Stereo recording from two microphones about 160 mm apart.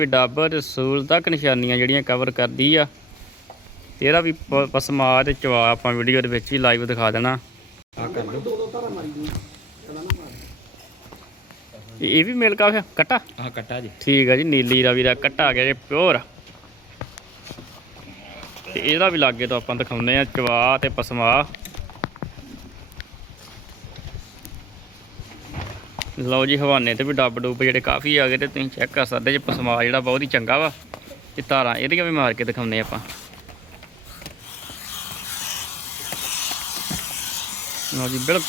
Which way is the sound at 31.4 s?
15° right (ahead or behind).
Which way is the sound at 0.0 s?
20° left (ahead or behind).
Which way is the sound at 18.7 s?
15° left (ahead or behind).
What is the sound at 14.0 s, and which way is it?
Speech, 20° left (ahead or behind).